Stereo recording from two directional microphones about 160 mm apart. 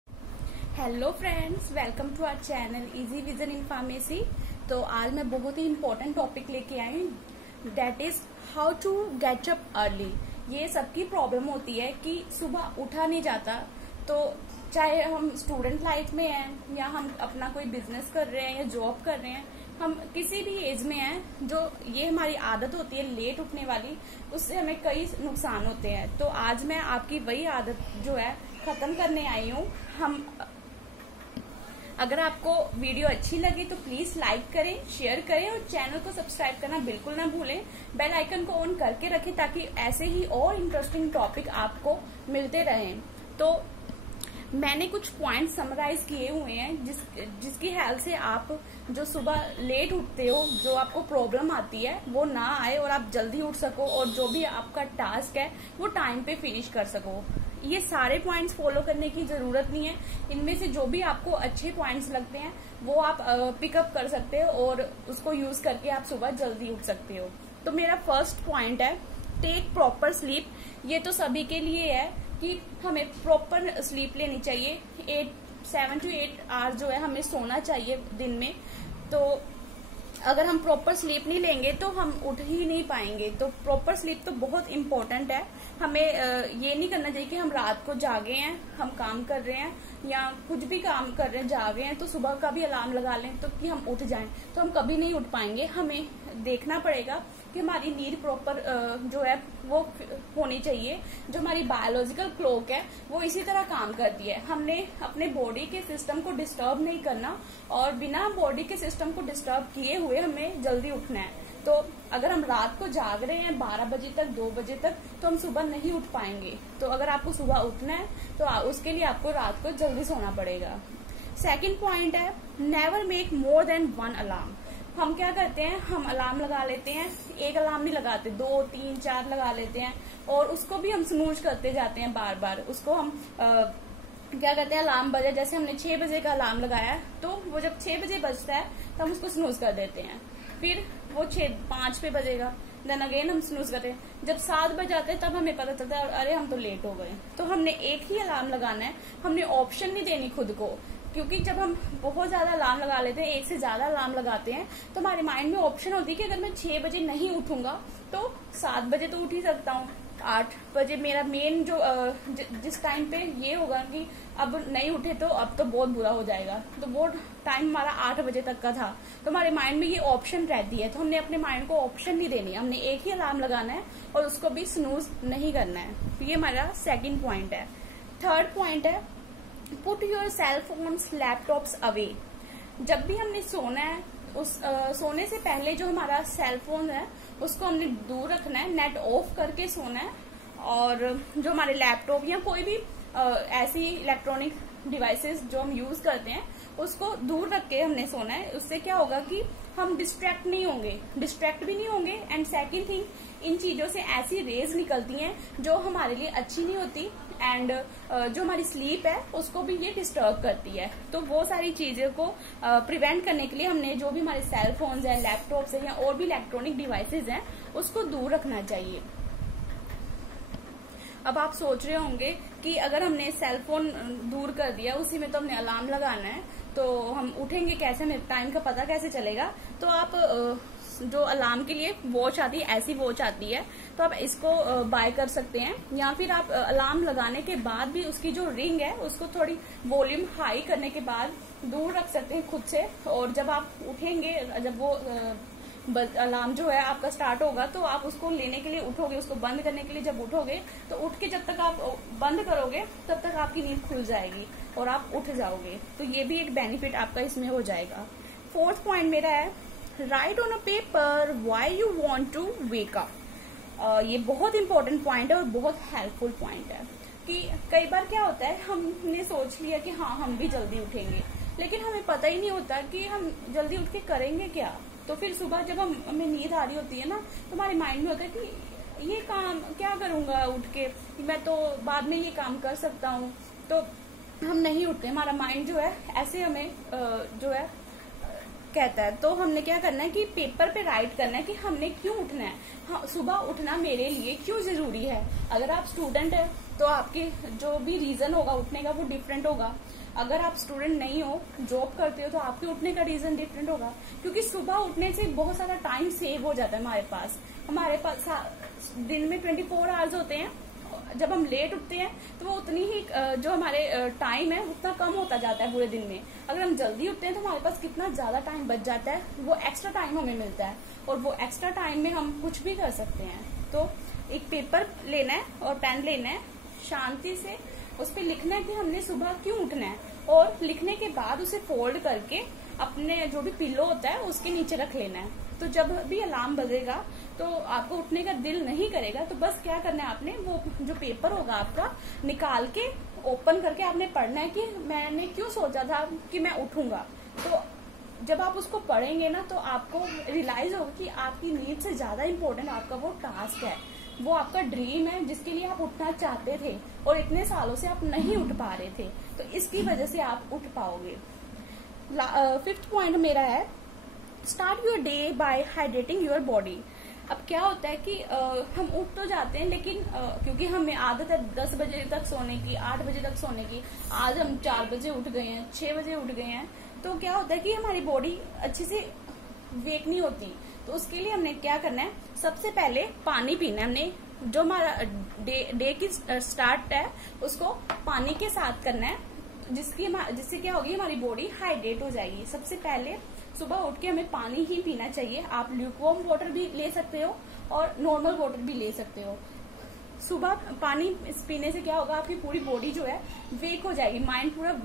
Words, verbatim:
Hello friends, welcome to our channel easy vision in pharmacy. तो आज मैं बहुत ही इम्पोर्टेंट टॉपिक लेके आई, that is how to get up early. ये सबकी प्रॉब्लम होती है कि सुबह उठा नहीं जाता, तो चाहे हम स्टूडेंट लाइफ में हैं या हम अपना कोई बिजनेस कर रहे हैं या जॉब कर रहे हैं, हम किसी भी एज में हैं, जो ये हमारी आदत होती है लेट उठने वाली, उससे हमें कई नुकसान होते हैं। तो आज मैं आपकी वही आदत जो है खत्म करने आई हूँ। हम अगर आपको वीडियो अच्छी लगी तो प्लीज लाइक करें, शेयर करें और चैनल को सब्सक्राइब करना बिल्कुल ना भूलें। बेल आइकन को ऑन करके रखें ताकि ऐसे ही और इंटरेस्टिंग टॉपिक आपको मिलते रहें। तो मैंने कुछ पॉइंट समराइज किए हुए हैं जिस जिसकी हेल्प से आप जो सुबह लेट उठते हो, जो आपको प्रॉब्लम आती है वो ना आए और आप जल्दी उठ सको और जो भी आपका टास्क है वो टाइम पे फिनिश कर सको। ये सारे पॉइंट्स फॉलो करने की जरूरत नहीं है, इनमें से जो भी आपको अच्छे पॉइंट्स लगते हैं वो आप पिकअप कर सकते हो और उसको यूज करके आप सुबह जल्दी उठ सकते हो। तो मेरा फर्स्ट पॉइंट है टेक प्रॉपर स्लीप। ये तो सभी के लिए है कि हमें प्रॉपर स्लीप लेनी चाहिए। Eight seven to eight our जो है हमें सोना चाहिए दिन में। तो अगर हम प्रॉपर स्लीप नहीं लेंगे तो हम उठ ही नहीं पाएंगे। तो प्रॉपर स्लीप तो बहुत इम्पोर्टेंट है। हमें ये नहीं करना चाहिए कि हम रात को जागे हैं, हम काम कर रहे हैं या कुछ भी काम कर रहे हैं, जागे हैं, तो सुबह का भी अलार्म लगा लें तो कि हम उठ जाएं, तो हम कभी नहीं उठ पाएंगे। हमें देखना पड़ेगा कि हमारी नींद प्रॉपर जो है वो होनी चाहिए। जो हमारी बायोलॉजिकल क्लॉक है वो इसी तरह काम करती है। हमने अपने बॉडी के सिस्टम को डिस्टर्ब नहीं करना और बिना बॉडी के सिस्टम को डिस्टर्ब किए हुए हमें जल्दी उठना है। तो अगर हम रात को जाग रहे हैं बारह बजे तक, दो बजे तक, तो हम सुबह नहीं उठ पाएंगे। तो अगर आपको सुबह उठना है तो उसके लिए आपको रात को जल्दी सोना पड़ेगा। सेकेंड पॉइंट है never make more than one alarm. हम क्या करते हैं, हम अलार्म लगा लेते हैं, एक अलार्म नहीं लगाते, दो तीन चार लगा लेते हैं और उसको भी हम स्नूज करते जाते हैं बार बार। उसको हम आ, क्या करते हैं, अलार्म बजे, जैसे हमने छह बजे का अलार्म लगाया तो वो जब छह बजे बजता है तो हम उसको स्नूज कर देते हैं, फिर वो छह पांच पे बजेगा, देन अगेन हम स्नूज करते हैं। जब सात बज जाते हैं तब हमें पता चलता है अरे हम तो लेट हो गए। तो हमने एक ही अलार्म लगाना है, हमने ऑप्शन नहीं देनी खुद को, क्योंकि जब हम बहुत ज्यादा अलार्म लगा लेते हैं, एक से ज्यादा अलार्म लगाते हैं, तो हमारे माइंड में ऑप्शन होती है कि अगर मैं छह बजे नहीं उठूंगा तो सात बजे तो उठ ही सकता हूँ, आठ बजे मेरा मेन जो ज, जिस टाइम पे ये होगा कि अब नहीं उठे तो अब तो बहुत बुरा हो जाएगा, तो वो टाइम हमारा आठ बजे तक का था। तो हमारे माइंड में ये ऑप्शन रहती है, तो हमने अपने माइंड को ऑप्शन नहीं देनी, हमने एक ही अलार्म लगाना है और उसको भी स्नूज नहीं करना है। ये हमारा सेकेंड पॉइंट है। थर्ड पॉइंट है put your cell phones laptops away. जब भी हमने सोना है उस आ, सोने से पहले जो हमारा सेल फोन है उसको हमने दूर रखना है, नेट ऑफ करके सोना है। और जो हमारे लैपटॉप या कोई भी आ, ऐसी इलेक्ट्रॉनिक डिवाइसेस जो हम यूज करते हैं उसको दूर रख के हमने सोना है। उससे क्या होगा कि हम डिस्ट्रैक्ट नहीं होंगे, डिस्ट्रैक्ट भी नहीं होंगे। एंड सेकंड थिंग, इन चीजों से ऐसी रेज निकलती हैं जो हमारे लिए अच्छी नहीं होती एंड जो हमारी स्लीप है उसको भी ये डिस्टर्ब करती है। तो वो सारी चीजों को प्रिवेंट करने के लिए हमने जो भी हमारे सेल फोन्स है, लैपटॉप्स है या और भी इलेक्ट्रॉनिक डिवाइसेस हैं उसको दूर रखना चाहिए। अब आप सोच रहे होंगे कि अगर हमने सेल फोन दूर कर दिया, उसी में तो हमने अलार्म लगाना है, तो हम उठेंगे कैसे, हमें टाइम का पता कैसे चलेगा। तो आप जो अलार्म के लिए वॉच आती है, ऐसी वॉच आती है, तो आप इसको बाय कर सकते हैं। या फिर आप अलार्म लगाने के बाद भी उसकी जो रिंग है उसको थोड़ी वॉल्यूम हाई करने के बाद दूर रख सकते हैं खुद से, और जब आप उठेंगे, जब वो अलार्म जो है आपका स्टार्ट होगा, तो आप उसको लेने के लिए उठोगे, उसको बंद करने के लिए जब उठोगे, तो उठ के जब तक आप बंद करोगे तब तक आपकी नींद खुल जाएगी और आप उठ जाओगे। तो ये भी एक बेनिफिट आपका इसमें हो जाएगा। फोर्थ पॉइंट मेरा है, right on a paper why you want to wake up. ये बहुत इंपॉर्टेंट पॉइंट है और बहुत हेल्पफुल पॉइंट है कि कई बार क्या होता है, हमने सोच लिया कि हाँ हम भी जल्दी उठेंगे, लेकिन हमें पता ही नहीं होता कि हम जल्दी उठ के करेंगे क्या। तो फिर सुबह जब हम हमें नींद आ रही होती है ना, तो हमारे माइंड में होता है कि ये काम क्या करूंगा उठ के, मैं तो बाद में ये काम कर सकता हूँ, तो हम नहीं उठते। हमारा माइंड जो है ऐसे हमें जो है कहता है। तो हमने क्या करना है कि पेपर पे राइट करना है कि हमने क्यों उठना है, हाँ सुबह उठना मेरे लिए क्यों जरूरी है। अगर आप स्टूडेंट है तो आपके जो भी रीजन होगा उठने का वो डिफरेंट होगा। अगर आप स्टूडेंट नहीं हो, जॉब करते हो, तो आपके उठने का रीजन डिफरेंट होगा, क्योंकि सुबह उठने से बहुत सारा टाइम सेव हो जाता है हमारे पास। हमारे पास दिन में ट्वेंटी फोर आवर्स होते हैं, जब हम लेट उठते हैं तो वो उतनी ही जो हमारे टाइम है उतना कम होता जाता है पूरे दिन में। अगर हम जल्दी उठते हैं तो हमारे पास कितना ज्यादा टाइम बच जाता है, वो एक्स्ट्रा टाइम हमें मिलता है, और वो एक्स्ट्रा टाइम में हम कुछ भी कर सकते हैं। तो एक पेपर लेना है और पेन लेना है, शांति से उस पर लिखना है कि हमने सुबह क्यों उठना है, और लिखने के बाद उसे फोल्ड करके अपने जो भी पिलो होता है उसके नीचे रख लेना है। तो जब भी अलार्म बजेगा तो आपको उठने का दिल नहीं करेगा, तो बस क्या करना है, आपने वो जो पेपर होगा आपका निकाल के ओपन करके आपने पढ़ना है कि मैंने क्यों सोचा था कि मैं उठूंगा। तो जब आप उसको पढ़ेंगे ना, तो आपको रियलाइज होगा कि आपकी नींद से ज्यादा इम्पोर्टेंट आपका वो टास्क है, वो आपका ड्रीम है जिसके लिए आप उठना चाहते थे और इतने सालों से आप नहीं उठ पा रहे थे, तो इसकी वजह से आप उठ पाओगे। फिफ्थ पॉइंट मेरा है, start your day bye hydrating your body. अब क्या होता है कि आ, हम उठ तो जाते हैं, लेकिन आ, क्योंकि हमें आदत है दस बजे तक सोने की, आठ बजे तक सोने की, आज हम चार बजे उठ गए हैं, छह बजे उठ गए हैं, तो क्या होता है कि हमारी बॉडी अच्छे से वेक नहीं होती। तो उसके लिए हमने क्या करना है, सबसे पहले पानी पीना है। हमने जो हमारा डे डे की स्टार्ट है उसको पानी के साथ करना है, जिसकी जिससे क्या होगी, हमारी बॉडी हाइड्रेट हो जाएगी। सबसे पहले सुबह उठ के हमें पानी ही पीना चाहिए। आप ल्यूकवार्म वाटर भी ले सकते हो और नॉर्मल वाटर भी ले सकते हो। सुबह पानी पीने से क्या होगा, आपकी पूरी बॉडी जो है वेक हो जाएगी, माइंड पूरा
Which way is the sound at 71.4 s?
5° right (ahead or behind).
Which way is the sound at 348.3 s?
20° right (ahead or behind).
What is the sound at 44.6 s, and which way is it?
A woman's voice, 10° right (ahead or behind).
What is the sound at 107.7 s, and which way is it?
A woman's voice, 15° right (ahead or behind).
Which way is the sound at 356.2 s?
15° right (ahead or behind).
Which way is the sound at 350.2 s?
15° right (ahead or behind).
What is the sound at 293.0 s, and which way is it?
A woman's voice, 15° right (ahead or behind).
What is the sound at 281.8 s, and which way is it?
A woman's voice, 15° right (ahead or behind).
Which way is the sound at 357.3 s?
15° right (ahead or behind).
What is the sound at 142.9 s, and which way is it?
A woman's voice, 15° right (ahead or behind).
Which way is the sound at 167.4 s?
10° right (ahead or behind).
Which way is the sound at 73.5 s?
20° right (ahead or behind).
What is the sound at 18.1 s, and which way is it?
A woman's voice, 10° right (ahead or behind).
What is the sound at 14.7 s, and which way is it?
A woman's voice, 15° right (ahead or behind).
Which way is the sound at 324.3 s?
15° right (ahead or behind).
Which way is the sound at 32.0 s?
10° right (ahead or behind).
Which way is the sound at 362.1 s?
25° right (ahead or behind).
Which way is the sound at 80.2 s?
20° right (ahead or behind).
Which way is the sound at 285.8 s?
15° right (ahead or behind).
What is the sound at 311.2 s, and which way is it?
A woman's voice, 10° right (ahead or behind).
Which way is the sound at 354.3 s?
15° right (ahead or behind).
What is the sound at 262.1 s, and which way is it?
A woman's voice, 15° right (ahead or behind).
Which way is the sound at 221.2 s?
15° right (ahead or behind).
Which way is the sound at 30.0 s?
10° right (ahead or behind).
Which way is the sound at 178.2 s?
25° right (ahead or behind).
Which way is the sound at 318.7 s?
20° right (ahead or behind).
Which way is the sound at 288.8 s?
15° right (ahead or behind).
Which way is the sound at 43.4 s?
10° right (ahead or behind).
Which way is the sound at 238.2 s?
10° right (ahead or behind).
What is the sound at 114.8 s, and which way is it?
A woman's voice, 20° right (ahead or behind).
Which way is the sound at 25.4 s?
15° right (ahead or behind).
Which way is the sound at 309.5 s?
15° right (ahead or behind).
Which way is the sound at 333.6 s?
20° right (ahead or behind).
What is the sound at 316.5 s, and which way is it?
A woman's voice, 10° right (ahead or behind).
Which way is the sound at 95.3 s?
25° right (ahead or behind).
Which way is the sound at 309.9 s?
10° right (ahead or behind).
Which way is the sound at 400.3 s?
15° right (ahead or behind).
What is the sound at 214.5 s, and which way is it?
A woman's voice, 20° right (ahead or behind).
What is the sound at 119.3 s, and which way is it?
A woman's voice, 15° right (ahead or behind).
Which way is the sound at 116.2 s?
20° right (ahead or behind).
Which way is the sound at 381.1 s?
15° right (ahead or behind).